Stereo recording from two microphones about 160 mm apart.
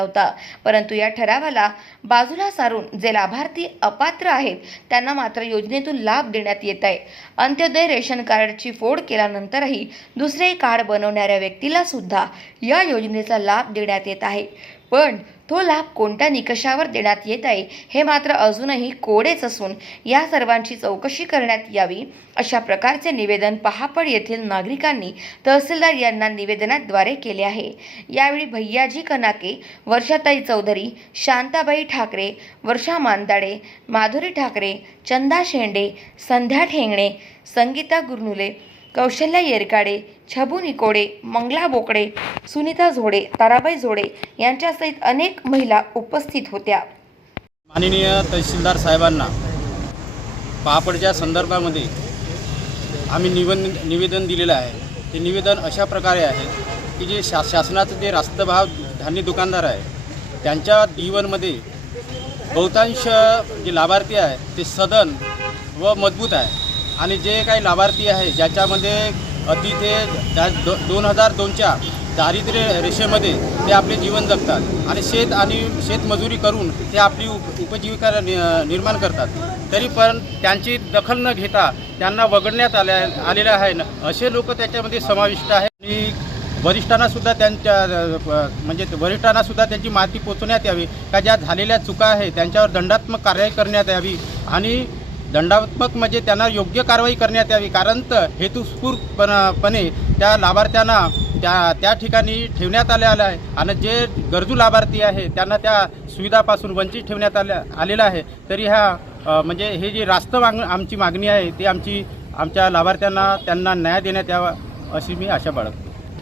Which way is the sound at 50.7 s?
Centre (ahead or behind).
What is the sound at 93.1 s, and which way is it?
Speech, 15° left (ahead or behind).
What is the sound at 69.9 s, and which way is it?
Speech, 5° left (ahead or behind).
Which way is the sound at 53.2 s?
5° left (ahead or behind).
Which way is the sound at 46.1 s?
20° right (ahead or behind).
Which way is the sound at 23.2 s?
5° right (ahead or behind).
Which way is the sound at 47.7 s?
Centre (ahead or behind).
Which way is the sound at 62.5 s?
5° left (ahead or behind).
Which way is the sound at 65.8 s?
5° left (ahead or behind).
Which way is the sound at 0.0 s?
Centre (ahead or behind).